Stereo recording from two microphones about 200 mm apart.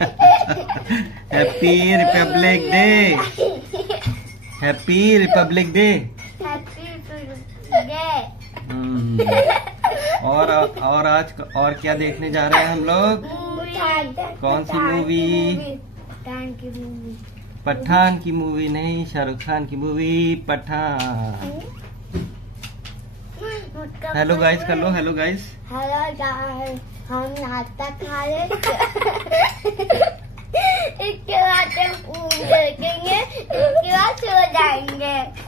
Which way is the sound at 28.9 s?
15° left (ahead or behind).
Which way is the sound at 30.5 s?
10° left (ahead or behind).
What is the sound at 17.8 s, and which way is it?
Speech, 60° right (ahead or behind).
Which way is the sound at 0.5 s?
60° right (ahead or behind).